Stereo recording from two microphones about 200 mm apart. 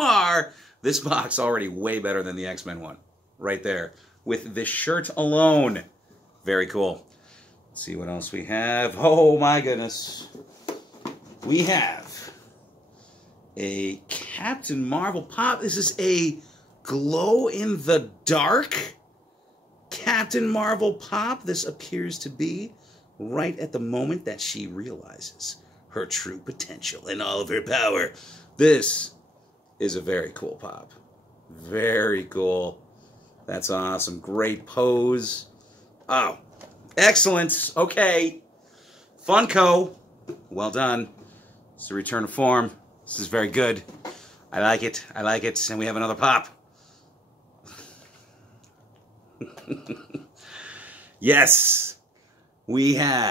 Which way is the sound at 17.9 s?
5° left (ahead or behind).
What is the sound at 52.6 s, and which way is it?
A man's voice, 15° right (ahead or behind).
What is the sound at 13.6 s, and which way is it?
Speech, 5° left (ahead or behind).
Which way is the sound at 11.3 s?
20° left (ahead or behind).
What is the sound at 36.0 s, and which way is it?
Speech, 5° left (ahead or behind).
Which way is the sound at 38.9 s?
5° right (ahead or behind).